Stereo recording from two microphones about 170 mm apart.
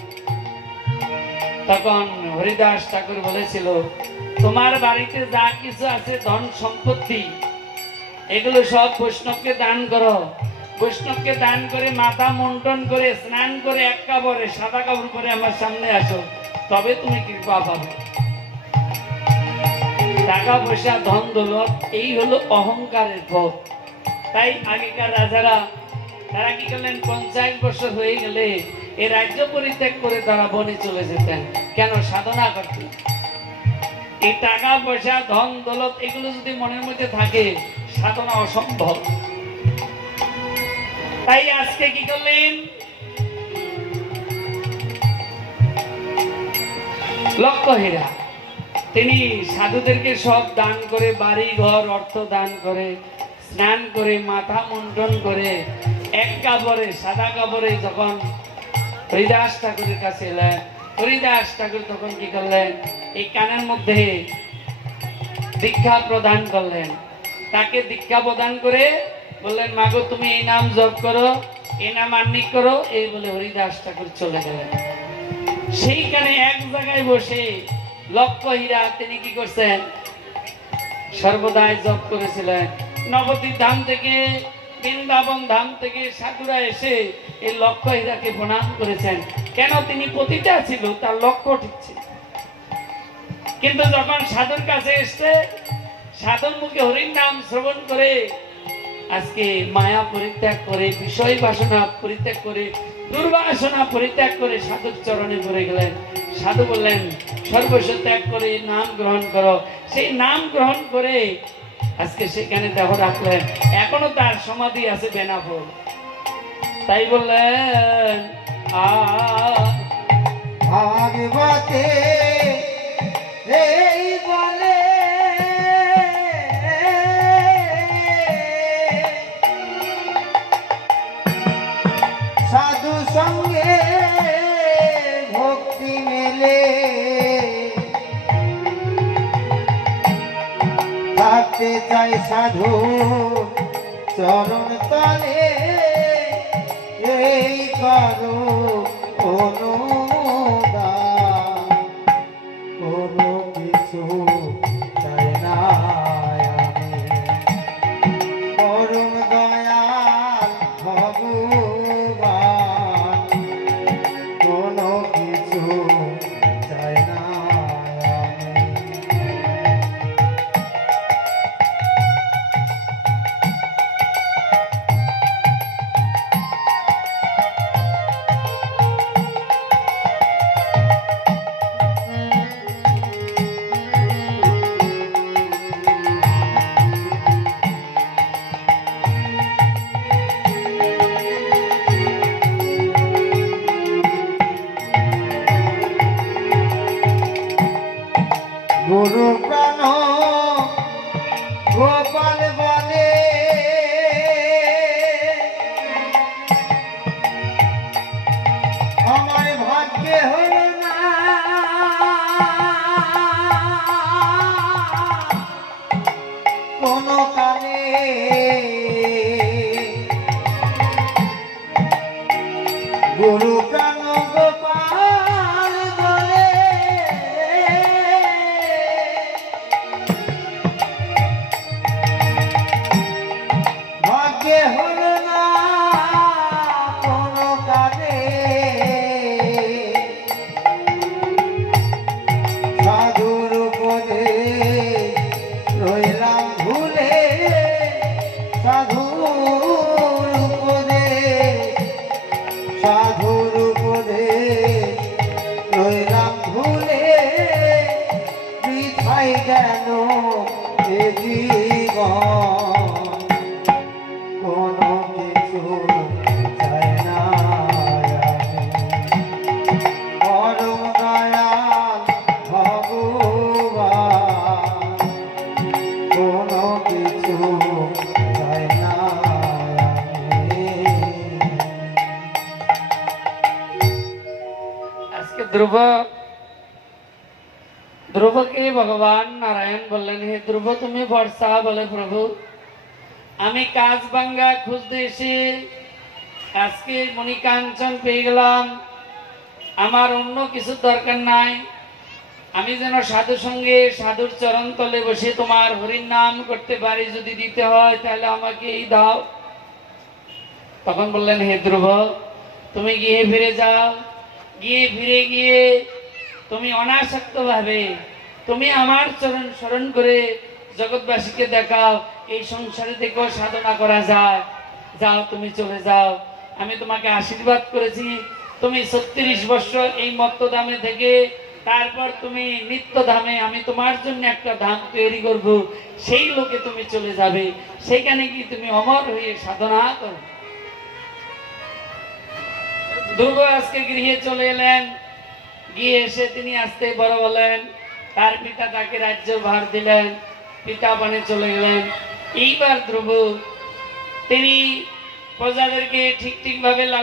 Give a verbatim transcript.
তখন হরিদাস ঠাকুর বলেছিল, তোমার বাড়িতে যা কিছু আছে ধন সম্পত্তি এগুলো সব বৈষ্ণবকে দান করো। বৈষ্ণবকে দান করে মাথা মন্টন করে স্নান করে এক কাপড়ে সাদা কাপড় পরে আমার সামনে আসো, তবে তুমি কৃপা পাবে। টাকা পয়সা ধন দৌলত এই হলো অহংকারের পথ। তাই আগেকার রাজারা তারা কি করলেন, পঞ্চাশ বছর হয়ে গেলে এই রাজ্য পরিত্যাগ করে তারা বনে চলে যেতেন। কেন? সাধনা করতেন। এই টাকা পয়সা ধন দৌলত এগুলো যদি মনের মধ্যে থাকে সাধনা অসম্ভব। তাই আজকে কি করলেন, লক্ষ্যহীরা তিনি সাধুদেরকে সব দান করে, বাড়ি ঘর অর্থ দান করে, স্নান করে মাথা মুন্ডন করে এক কাপড়ে সাদা কাপড়ে যখন হরিদাস ঠাকুরের কাছে এলেন, হরিদাস ঠাকুর তখন কি করলেন, এই কানের মধ্যে দীক্ষা প্রদান করলেন। তাকে দীক্ষা প্রদান করে বললেন, মাগো তুমি এই নাম জপ করো, এই নাম আন্নিক করো, এই বলে হরিদাস ঠাকুর চলে গেলেন। সেইখানে এক জায়গায় বসে লক্ষ্যহীরা তিনি কি করছেন, সর্বদাই জপ করেছিলেন। নবদ্বীপ ধাম থেকে, বৃন্দাবন ধাম থেকে সাধুরা এসে এই লক্ষ্যহীরাকে প্রণাম করেছেন। কেন? তিনি পতিতা ছিল, তার লক্ষ্য ঠিক ছিল। কিন্তু যখন সাধুর কাছে এসছে, সাধুর মুখে হরির নাম শ্রবণ করে আজকে মায়া পরিত্যাগ করে, বিষয় বাসনা পরিত্যাগ করে, দুর্বাসনা পরিত্যাগ করে সাধুর চরণে পড়ে গেলেন। সাধু বললেন, সর্বস্ব ত্যাগ করে নাম গ্রহণ করো। সেই নাম গ্রহণ করে আজকে সেখানে দেহ রাখলেন। এখনো তার সমাধি আছে বেনাপোল। তাই বললেন, আ ভাগবতে এই বলে সাধু সঙ্গে ভক্তি মেলে, থাকতে চাই সাধু চরণ তলে, এই করো অনুদান, কোনো কিছু চাই না আমি, পরম দয়াল ভগবান, কোনো কিছু চাই না। গুরু প্রাণ গোপাল বলে আমার ভাগ্যে হলো না কোন কালে গুরু প্রাণ গোপাল বলে ভাগ্যে হলো না কোন কালে সাধুর পদে রইলাম ভুলে সাধুর পদে সাধুর পদে রইলাম ভুলে বৃথাই গেল এ জীবন কোনো কিছু চাই না পরম দয়াল ভগবান কোনো কিছু চাই না আজকে ধ্রুব ধ্রুবকে ভগবান নারায়ণ বললেন হে ধ্রুব তুমি বর্ষা বলে প্রভু আমি কাজ ভাঙ্গা খুঁজতে এসে আজকে মণিকাঞ্চন পেয়ে গেলাম আমার অন্য কিছু দরকার নাই আমি যেন সাধু সঙ্গে সাধুর চরণ তলে বসে তোমার হরির নাম করতে পারি যদি দিতে হয় তাহলে আমাকে এই দাও তখন বললেন হে ধ্রুব তুমি গিয়ে ফিরে যাও গিয়ে ফিরে গিয়ে তুমি অনাসক্ত ভাবে তুমি আমার চরণ স্মরণ করে জগৎবাসীকে দেখাও এই সংসারে থেকেও সাধনা করা যায় যাও তুমি চলে যাও আমি তোমাকে আশীর্বাদ করেছি তুমি ছত্রিশ বছর এই মত্তধামে থেকে তারপর তুমি নিত্য ধামে আমি তোমার জন্য একটা ধাম তৈরি করব সেই লোকে তুমি চলে যাবে সেখানে কি তুমি অমর হয়ে সাধনা করো ধ্রুব আজকে গৃহে চলে এলেন গিয়ে এসে তিনি আসতে বড় বলেন তার পিতা তাকে রাজ্য ভার দিলেন পিতা বনে চলে গেলেন এইবার ধ্রুব তিনি প্রজাদেরকে ঠিক ঠিক ভাবে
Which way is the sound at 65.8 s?
40° left (ahead or behind).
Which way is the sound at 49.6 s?
40° left (ahead or behind).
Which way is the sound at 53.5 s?
40° left (ahead or behind).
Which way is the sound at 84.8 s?
40° left (ahead or behind).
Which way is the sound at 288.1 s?
35° left (ahead or behind).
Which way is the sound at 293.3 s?
40° left (ahead or behind).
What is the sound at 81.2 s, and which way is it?
A man's voice, 40° left (ahead or behind).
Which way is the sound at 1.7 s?
40° left (ahead or behind).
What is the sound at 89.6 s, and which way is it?
A man's voice, 40° left (ahead or behind).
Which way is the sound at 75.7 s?
40° left (ahead or behind).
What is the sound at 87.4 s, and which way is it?
A man's voice, 35° left (ahead or behind).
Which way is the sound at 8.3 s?
40° left (ahead or behind).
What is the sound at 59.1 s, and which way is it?
Speech, 40° left (ahead or behind).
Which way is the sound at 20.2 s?
40° left (ahead or behind).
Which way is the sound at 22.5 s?
40° left (ahead or behind).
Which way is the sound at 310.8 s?
40° left (ahead or behind).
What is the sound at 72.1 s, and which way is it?
A man's voice, 40° left (ahead or behind).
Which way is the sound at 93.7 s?
40° left (ahead or behind).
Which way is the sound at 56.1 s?
40° left (ahead or behind).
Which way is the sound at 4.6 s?
35° left (ahead or behind).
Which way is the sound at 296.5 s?
40° left (ahead or behind).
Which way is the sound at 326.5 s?
40° left (ahead or behind).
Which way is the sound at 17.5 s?
35° left (ahead or behind).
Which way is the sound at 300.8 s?
40° left (ahead or behind).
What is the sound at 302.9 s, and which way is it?
Speech, 40° left (ahead or behind).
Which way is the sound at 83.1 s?
40° left (ahead or behind).